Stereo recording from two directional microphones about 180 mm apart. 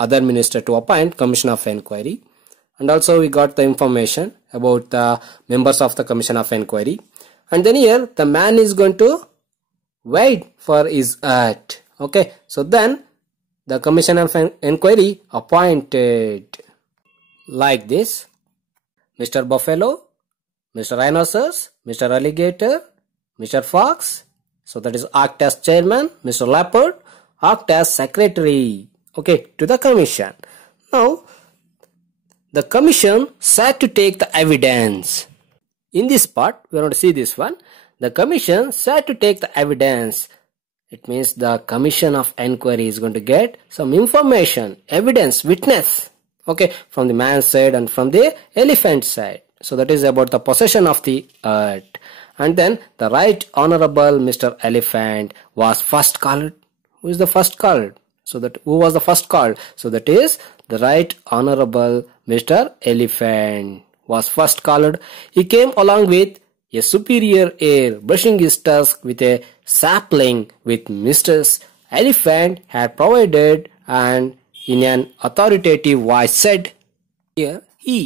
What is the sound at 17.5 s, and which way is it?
Speech, 40° right (ahead or behind).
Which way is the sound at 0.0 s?
35° right (ahead or behind).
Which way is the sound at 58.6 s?
30° right (ahead or behind).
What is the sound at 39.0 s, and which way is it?
Speech, 30° right (ahead or behind).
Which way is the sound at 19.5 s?
30° right (ahead or behind).